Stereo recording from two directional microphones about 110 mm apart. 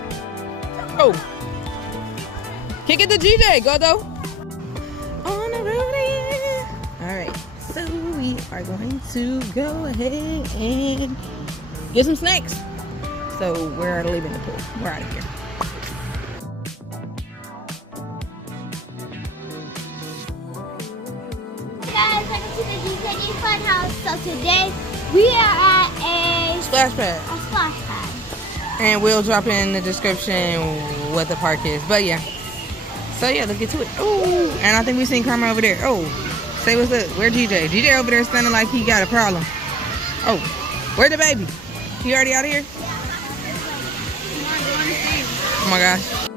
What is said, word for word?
Oh. Kick it to G J. Go though. On the road again. All right. So we are going to go ahead and get some snacks. So we're leaving the pool. We're out of here. Hey guys, welcome to the G J D Funhouse. So today we are at a splash pad. A splash pad. And we'll drop in the description what the park is. But yeah. So yeah, let's get to it. Oh, and I think we seen Karma over there. Oh, say what's up. Where's G J? G J over there standing like he got a problem. Oh, where's the baby? He already out of here? Oh my gosh.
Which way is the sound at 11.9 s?
90° left.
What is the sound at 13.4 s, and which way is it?
Speech, centre (ahead or behind).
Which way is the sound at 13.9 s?
15° left (ahead or behind).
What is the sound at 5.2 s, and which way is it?
Music, centre (ahead or behind).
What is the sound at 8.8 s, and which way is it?
Speech, 40° left (ahead or behind).